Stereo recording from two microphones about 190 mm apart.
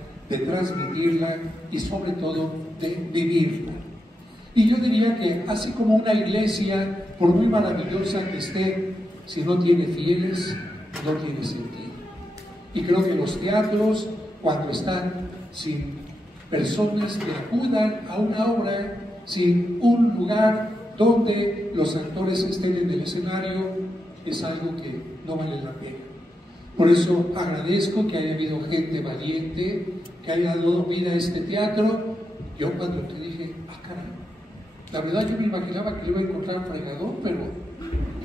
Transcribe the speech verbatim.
de transmitirla y sobre todo de vivirla. Y yo diría que así como una iglesia, por muy maravillosa que esté, si no tiene fieles, no tiene sentido. Y creo que los teatros, cuando están sin personas que acudan a una obra, sin un lugar donde los actores estén en el escenario, es algo que no vale la pena. Por eso agradezco que haya habido gente valiente, que haya dado vida a este teatro. Yo cuando te dije, ah, caray, la verdad yo me imaginaba que lo iba a encontrar fregador, pero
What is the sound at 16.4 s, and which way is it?
A man's voice, 25° right (ahead or behind).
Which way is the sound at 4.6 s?
25° right (ahead or behind).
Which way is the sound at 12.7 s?
25° right (ahead or behind).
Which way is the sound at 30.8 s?
25° right (ahead or behind).